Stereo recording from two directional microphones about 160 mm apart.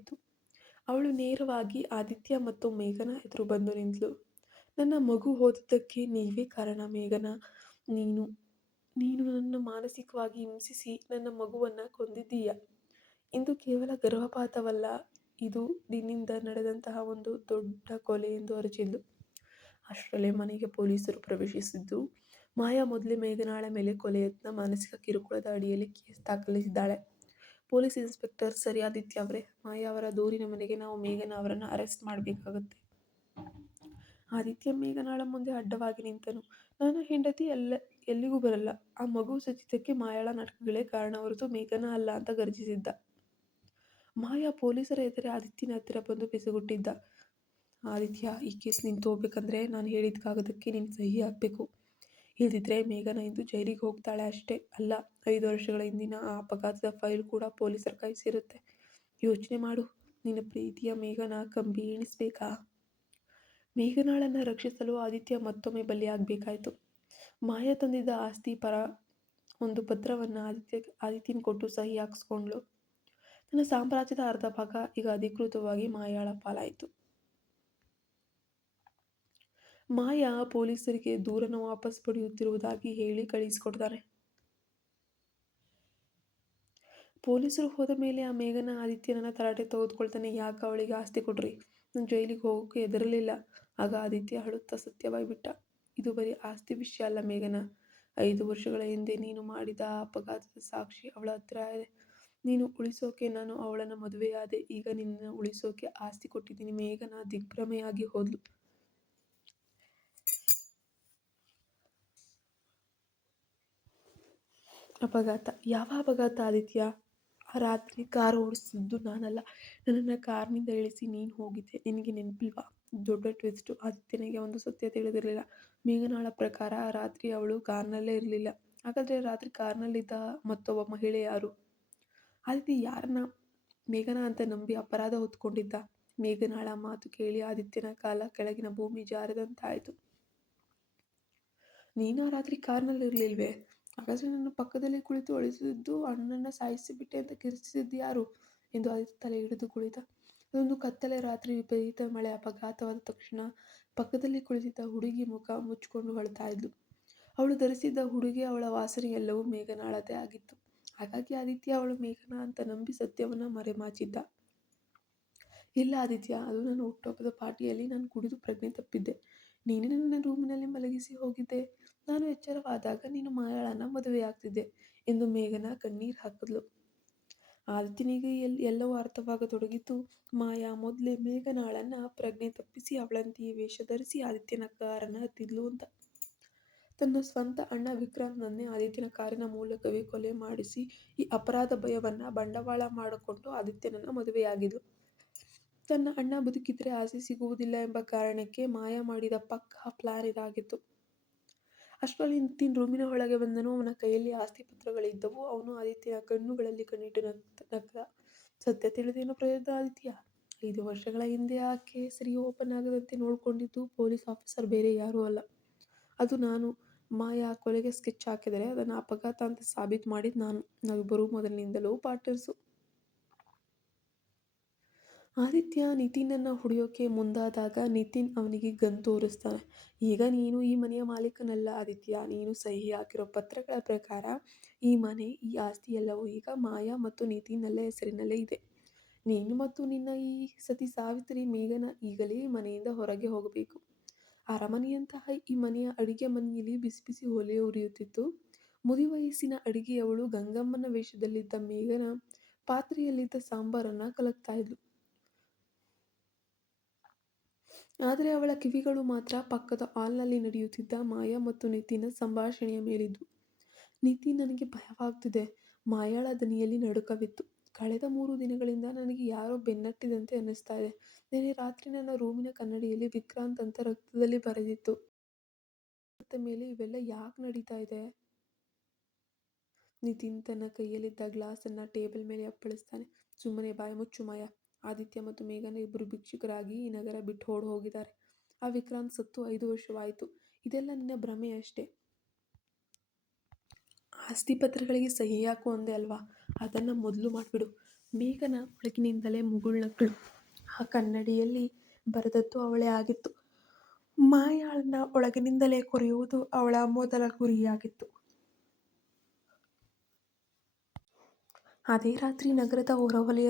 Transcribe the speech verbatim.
ಅವಳು ನೇರವಾಗಿ ಆದಿತ್ಯ ಮತ್ತು ಮೇಘನ ಎದುರು ಬಂದು ನಿಂತಳು. ನನ್ನ ಮಗು ಹೋದದ್ದಕ್ಕೆ ನೀವೇ ಕಾರಣ ಮೇಘನ. ನೀನು ನೀನು ನನ್ನ ಮಾನಸಿಕವಾಗಿ ಹಿಂಸಿಸಿ ನನ್ನ ಮಗುವನ್ನು ಕೊಂದಿದ್ದೀಯ. ಇಂದು ಕೇವಲ ಗರ್ಭಪಾತವಲ್ಲ, ಇದು ನಿನ್ನಿಂದ ನಡೆದಂತಹ ಒಂದು ದೊಡ್ಡ ಕೊಲೆ ಎಂದು ಅರಚಿದ್ಲು. ಅಷ್ಟರಲ್ಲೇ ಮನೆಗೆ ಪೊಲೀಸರು ಪ್ರವೇಶಿಸಿದ್ದು. ಮಾಯಾ ಮೊದಲೇ ಮೇಘನಾಳ ಮೇಲೆ ಕೊಲೆ ಯತ್ನ, ಮಾನಸಿಕ ಕಿರುಕುಳದ ಅಡಿಯಲ್ಲಿ ಕೇಸ್ ದಾಖಲಿಸಿದ್ದಾಳೆ. ಪೊಲೀಸ್ ಇನ್ಸ್ಪೆಕ್ಟರ್, ಸರಿ ಆದಿತ್ಯ ಅವರೇ, ಮಾಯಾ ಅವರ ದೂರಿನ ಮೇರೆಗೆ ನಾವು ಮೇಘನಾ ಅವರನ್ನು ಅರೆಸ್ಟ್ ಮಾಡಬೇಕಾಗತ್ತೆ. ಆದಿತ್ಯ ಮೇಘನಾಳ ಮುಂದೆ ಅಡ್ಡವಾಗಿ ನಿಂತನು. ನನ್ನ ಹೆಂಡತಿ ಎಲ್ಲ ಎಲ್ಲಿಗೂ ಬರಲ್ಲ. ಆ ಮಗು ಸತ್ತಿದ್ದಕ್ಕೆ ಮಾಯಾಳ ನಾಟಕಗಳೇ ಕಾರಣ ಹೊರತು ಮೇಘನಾ ಅಲ್ಲ ಅಂತ ಗರ್ಜಿಸಿದ್ದ. ಮಾಯಾ ಪೊಲೀಸರ ಎದುರೇ ಆದಿತ್ಯನ ಹತ್ತಿರ ಬಂದು ಪಿಸುಗುಟ್ಟಿದ್ದ. ಆದಿತ್ಯ, ಈ ಕೇಸ್ ನಿಂತು ಹೋಗ್ಬೇಕಂದ್ರೆ ನಾನು ಹೇಳಿದ ಕಾಗದಕ್ಕೆ ನೀನು ಸಹಿ ಹಾಕಬೇಕು. ಇಲ್ದಿದ್ರೆ ಮೇಘನಾ ಇಂದು ಜೈಲಿಗೆ ಹೋಗ್ತಾಳೆ ಅಷ್ಟೇ ಅಲ್ಲ, ಐದು ವರ್ಷಗಳ ಹಿಂದಿನ ಆ ಅಪಘಾತದ ಫೈಲ್ ಕೂಡ ಪೊಲೀಸರ ಕೈ ಸೇರುತ್ತೆ. ಯೋಚನೆ ಮಾಡು, ನಿನ್ನ ಪ್ರೀತಿಯ ಮೇಘನಾ ಕಂಬಿ ಎಣಿಸ್ಬೇಕಾ? ಮೇಘನಾಳನ್ನು ರಕ್ಷಿಸಲು ಆದಿತ್ಯ ಮತ್ತೊಮ್ಮೆ ಬಲಿಯಾಗಬೇಕಾಯಿತು. ಮಾಯಾ ತಂದಿದ್ದ ಆಸ್ತಿ ಪರ ಒಂದು ಪತ್ರವನ್ನು ಆದಿತ್ಯ ಆದಿತ್ಯನ ಕೊಟ್ಟು ಸಹಿ ಹಾಕಿಸ್ಕೊಂಡ್ಳು. ತನ್ನ ಸಾಮ್ರಾಜ್ಯದ ಅರ್ಧ ಭಾಗ ಈಗ ಅಧಿಕೃತವಾಗಿ ಮಾಯಾಳ ಪಾಲಾಯಿತು. ಮಾಯಾ ಪೊಲೀಸರಿಗೆ ದೂರನ್ನು ವಾಪಸ್ ಪಡೆಯುತ್ತಿರುವುದಾಗಿ ಹೇಳಿ ಕಳಿಸಿಕೊಡ್ತಾರೆ. ಪೊಲೀಸರು ಹೋದ ಮೇಲೆ ಆ ಮೇಘನ ಆದಿತ್ಯನನ್ನ ತರಾಟೆ ತೆಗೆದುಕೊಳ್ತಾನೆ. ಯಾಕೆ ಅವಳಿಗೆ ಆಸ್ತಿ ಕೊಡ್ರಿ, ನಾನು ಜೈಲಿಗೆ ಹೋಗೋಕೆ ಹೆದರಲಿಲ್ಲ. ಆಗ ಆದಿತ್ಯ ಅಳುತ್ತಾ ಸತ್ಯವಾಗ್ಬಿಟ್ಟ. ಇದು ಬರೀ ಆಸ್ತಿ ವಿಷಯ ಅಲ್ಲ ಮೇಘನ, ಐದು ವರ್ಷಗಳ ಹಿಂದೆ ನೀನು ಮಾಡಿದ ಅಪಘಾತದ ಸಾಕ್ಷಿ ಅವಳ ಹತ್ರ ಇದೆ. ನೀನು ಉಳಿಸೋಕೆ ನಾನು ಅವಳನ್ನು ಮದುವೆಯಾದೆ, ಈಗ ನಿನ್ನ ಉಳಿಸೋಕೆ ಆಸ್ತಿ ಕೊಟ್ಟಿದ್ದೀನಿ. ಮೇಘನ ದಿಗ್ಭ್ರಮೆಯಾಗಿ ಹೋದ್ಲು. ಅಪಘಾತ? ಯಾವ ಅಪಘಾತ ಆದಿತ್ಯ? ಆ ರಾತ್ರಿ ಕಾರು ಓಡಿಸಿದ್ದು ನಾನಲ್ಲ, ನನ್ನನ್ನು ಕಾರ್ನಿಂದ ಇಳಿಸಿ ನೀನು ಹೋಗಿದ್ದೆ. ನಿನಗೆ ನೆನಪಿಲ್ವಾ? ದೊಡ್ಡ ಟ್ವಿಸ್ಟು. ಆದಿತ್ಯನಿಗೆ ಒಂದು ಸತ್ಯ ತಿಳಿದಿರಲಿಲ್ಲ. ಮೇಘನಾಳ ಪ್ರಕಾರ ಆ ರಾತ್ರಿ ಅವಳು ಕಾರ್ನಲ್ಲೇ ಇರಲಿಲ್ಲ. ಹಾಗಾದರೆ ರಾತ್ರಿ ಕಾರ್ನಲ್ಲಿದ್ದ ಮತ್ತೊಬ್ಬ ಮಹಿಳೆ ಯಾರು? ಆದಿತ್ಯ ಯಾರನ್ನ ಮೇಘನಾ ಅಂತ ನಂಬಿ ಅಪರಾಧ ಹೊತ್ಕೊಂಡಿದ್ದ. ಮೇಘನಾಳ ಮಾತು ಕೇಳಿ ಆದಿತ್ಯನ ಕಾಲ ಕೆಳಗಿನ ಭೂಮಿ ಜಾರದಂತಾಯಿತು. ನೀನು ಆ ರಾತ್ರಿ ಕಾರ್ನಲ್ಲಿ ಇರಲಿಲ್ವೇ? ಹಾಗಾದರೆ ನನ್ನ ಪಕ್ಕದಲ್ಲಿ ಕುಳಿತು ಅಳಿಸಿದ್ದು, ಅಣ್ಣನ ಸಾಯಿಸಿಬಿಟ್ಟೆ ಅಂತ ಕಿರಿಚಿಸಿದ್ದು ಯಾರು ಎಂದು ಆದಿತ್ಯ ತಲೆ ಹಿಡಿದು ಕುಳಿತ. ಅದೊಂದು ಕತ್ತಲೆ ರಾತ್ರಿ, ವಿಪರೀತ ಮಳೆ. ಅಪಘಾತವಾದ ತಕ್ಷಣ ಪಕ್ಕದಲ್ಲಿ ಕುಳಿತಿದ್ದ ಹುಡುಗಿ ಮುಖ ಮುಚ್ಚಿಕೊಂಡು ಅಳ್ತಾ ಇದ್ಲು. ಅವಳು ಧರಿಸಿದ್ದ ಉಡುಗೆ, ಅವಳ ವಾಸನೆ ಎಲ್ಲವೂ ಮೇಘನಾಳದೇ ಆಗಿತ್ತು. ಹಾಗಾಗಿ ಆದಿತ್ಯ ಅವಳು ಮೇಘನಾ ಅಂತ ನಂಬಿ ಸತ್ಯವನ್ನು ಮರೆಮಾಚಿದ್ದ. ಇಲ್ಲ ಆದಿತ್ಯ, ಅದು ನನ್ನ ಹುಟ್ಟುಹಬ್ಬದ ಪಾರ್ಟಿಯಲ್ಲಿ ನಾನು ಕುಡಿದು ಪ್ರಜ್ಞೆ ತಪ್ಪಿದ್ದೆ. ನೀನೇ ನನ್ನ ರೂಮಿನಲ್ಲಿ ಮಲಗಿಸಿ ಹೋಗಿದ್ದೆ. ನಾನು ಎಚ್ಚರವಾದಾಗ ನೀನು ಮಾಯಾಳನ್ನ ಮದುವೆಯಾಗ್ತಿದ್ದೆ ಎಂದು ಮೇಘನ ಕಣ್ಣೀರು ಹಾಕಿದ್ಲು. ಆದಿತ್ಯನಿಗೆ ಎಲ್ಲಿ ಎಲ್ಲವೂ ಅರ್ಥವಾಗತೊಡಗಿತ್ತು. ಮಾಯಾ ಮೊದಲೇ ಮೇಘನಾಳನ್ನ ಪ್ರಜ್ಞೆ ತಪ್ಪಿಸಿ ಅವಳಂತೆಯೇ ವೇಷ ಧರಿಸಿ ಆದಿತ್ಯನ ಕಾರನ್ನು ಹತ್ತಿದ್ಲು ಅಂತ. ತನ್ನ ಸ್ವಂತ ಅಣ್ಣ ವಿಕ್ರಾಂತ್ನನ್ನೇ ಆದಿತ್ಯನ ಕಾರಿನ ಮೂಲಕವೇ ಕೊಲೆ ಮಾಡಿಸಿ ಈ ಅಪರಾಧ ಭಯವನ್ನ ಬಂಡವಾಳ ಮಾಡಿಕೊಂಡು ಆದಿತ್ಯನನ್ನ ಮದುವೆಯಾಗಿದ್ಲು. ತನ್ನ ಅಣ್ಣ ಬದುಕಿದ್ರೆ ಆಸೆ ಸಿಗುವುದಿಲ್ಲ ಎಂಬ ಕಾರಣಕ್ಕೆ ಮಾಯಾ ಮಾಡಿದ ಪಕ್ಕಾ ಪ್ಲಾನ್ ಇದಾಗಿತ್ತು. ಅಷ್ಟರಲ್ಲಿ ನಿತಿನ್ ರೂಮಿನ ಒಳಗೆ ಬಂದನು. ಅವನ ಕೈಯಲ್ಲಿ ಆಸ್ತಿ ಪತ್ರಗಳಿದ್ದವು. ಅವನು ಆದಿತ್ಯನ ಕಣ್ಣುಗಳಲ್ಲಿ ಕಣ್ಣಿಟ್ಟು ನಗ್ದ. ಸತ್ಯ ತಿಳಿದೇನೋ ಪ್ರಯೋಜನ ಆದಿತ್ಯ? ಐದು ವರ್ಷಗಳ ಹಿಂದೆ ಆ ಕೇಸರಿ ಓಪನ್ ಆಗದಂತೆ ನೋಡ್ಕೊಂಡಿದ್ದು ಪೊಲೀಸ್ ಆಫೀಸರ್ ಬೇರೆ ಯಾರೂ ಅಲ್ಲ, ಅದು ನಾನು. ಮಾಯಾ ಕೊಲೆಗೆ ಸ್ಕೆಚ್ ಹಾಕಿದರೆ ಅದನ್ನು ಅಪಘಾತ ಅಂತ ಸಾಬೀತು ಮಾಡಿದ್ದು ನಾನು. ನಾವಿಬ್ಬರು ಮೊದಲಿನಿಂದಲೂ ಪಾರ್ಟ್ನರ್ಸು. ಆದಿತ್ಯ ನಿತಿನನ್ನ ಹೊಡೆಯೋಕೆ ಮುಂದಾದಾಗ ನಿತಿನ್ ಅವನಿಗೆ ಗನ್ ತೋರಿಸ್ತಾನೆ. ಈಗ ನೀನು ಈ ಮನೆಯ ಮಾಲೀಕನಲ್ಲ ಆದಿತ್ಯ. ನೀನು ಸಹಿ ಹಾಕಿರೋ ಪತ್ರಗಳ ಪ್ರಕಾರ ಈ ಮನೆ, ಈ ಆಸ್ತಿ ಎಲ್ಲವೂ ಈಗ ಮಾಯಾ ಮತ್ತು ನಿತಿನ್ನಲ್ಲ ಹೆಸರಿನಲ್ಲೇ ಇದೆ. ನೀನು ಮತ್ತು ನಿನ್ನ ಈ ಸತಿ ಸಾವಿತ್ರಿ ಮೇಘನ ಈಗಲೇ ಈ ಮನೆಯಿಂದ ಹೊರಗೆ ಹೋಗಬೇಕು. ಅರಮನೆಯಂತಹ ಈ ಮನೆಯ ಅಡಿಗೆ ಮನೆಯಲ್ಲಿ ಬಿಸಿ ಬಿಸಿ ಒಲೆ ಉರಿಯುತ್ತಿತ್ತು. ಮುದಿವಯಸ್ಸಿನ ಅಡಿಗೆಯವಳು ಗಂಗಮ್ಮನ ವೇಷದಲ್ಲಿದ್ದ ಮೇಘನ ಪಾತ್ರೆಯಲ್ಲಿದ್ದ ಸಾಂಬಾರನ್ನ ಕಲಕ್ತಾ ಇದ್ಲು. ಆದರೆ ಅವಳ ಕಿವಿಗಳು ಮಾತ್ರ ಪಕ್ಕದ ಹಾಲ್ನಲ್ಲಿ ನಡೆಯುತ್ತಿದ್ದ ಮಾಯಾ ಮತ್ತು ನಿತಿನ ಸಂಭಾಷಣೆಯ ಮೇಲಿದ್ವು. ನಿತಿನ್, ನನಗೆ ಭಯವಾಗ್ತಿದೆ. ಮಾಯಾಳ ದನಿಯಲ್ಲಿ ನಡುಕವಿತ್ತು. ಕಳೆದ ಮೂರು ದಿನಗಳಿಂದ ನನಗೆ ಯಾರೋ ಬೆನ್ನಟ್ಟಿದಂತೆ ಅನ್ನಿಸ್ತಾ ಇದೆ. ನೆನ್ನೆ ರಾತ್ರಿ ನನ್ನ ರೂಮಿನ ಕನ್ನಡಿಯಲ್ಲಿ ವಿಕ್ರಾಂತ್ ಅಂತ ರಕ್ತದಲ್ಲಿ ಬರೆದಿತ್ತು. ಮೇಲೆ ಇವೆಲ್ಲ ಯಾಕೆ ನಡೀತಾ ಇದೆ? ನಿತಿನ್ ತನ್ನ ಕೈಯಲ್ಲಿದ್ದ ಗ್ಲಾಸನ್ನ ಟೇಬಲ್ ಮೇಲೆ ಅಪ್ಪಳಿಸ್ತಾನೆ. ಸುಮ್ಮನೆ ಬಾಯಿ ಮುಚ್ಚು ಮಾಯಾ. ಆದಿತ್ಯ ಮತ್ತು ಮೇಘನ ಇಬ್ಬರು ಭಿಕ್ಷುಕರಾಗಿ ಈ ನಗರ ಬಿಟ್ಟು ಓಡ್ ಹೋಗಿದ್ದಾರೆ. ಆ ವಿಕ್ರಾಂತ್ ಸತ್ತು ಐದು ವರ್ಷವಾಯಿತು. ಇದೆಲ್ಲ ನಿನ್ನ ಭ್ರಮೆ ಅಷ್ಟೇ. ಆಸ್ತಿ ಪತ್ರಗಳಿಗೆ ಸಹಿ ಹಾಕು ಅಂದೆ ಅಲ್ವಾ, ಅದನ್ನು ಮೊದಲು ಮಾಡಿಬಿಡು. ಮೇಘನ ಒಳಗಿನಿಂದಲೇ ಮುಗುಳ್ನಕ್ಕಳು. ಆ ಕನ್ನಡಿಯಲ್ಲಿ ಬರೆದದ್ದು ಅವಳೇ ಆಗಿತ್ತು. ಮಾಯಾಳನ್ನ ಒಳಗಿನಿಂದಲೇ ಕೊರೆಯುವುದು ಅವಳ ಮೊದಲ ಗುರಿಯಾಗಿತ್ತು. ಅದೇ ರಾತ್ರಿ ನಗರದ ಹೊರವಲಯ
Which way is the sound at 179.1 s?
35° left (ahead or behind).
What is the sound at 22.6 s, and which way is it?
Speech, 15° left (ahead or behind).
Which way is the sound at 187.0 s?
20° left (ahead or behind).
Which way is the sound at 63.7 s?
10° left (ahead or behind).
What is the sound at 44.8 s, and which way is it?
Speech, 10° left (ahead or behind).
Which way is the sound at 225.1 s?
20° left (ahead or behind).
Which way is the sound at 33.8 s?
10° left (ahead or behind).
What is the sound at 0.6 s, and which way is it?
A woman's voice, 10° left (ahead or behind).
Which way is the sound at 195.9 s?
20° left (ahead or behind).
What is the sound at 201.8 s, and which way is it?
Speech, 15° left (ahead or behind).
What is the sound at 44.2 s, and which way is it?
Speech, 10° left (ahead or behind).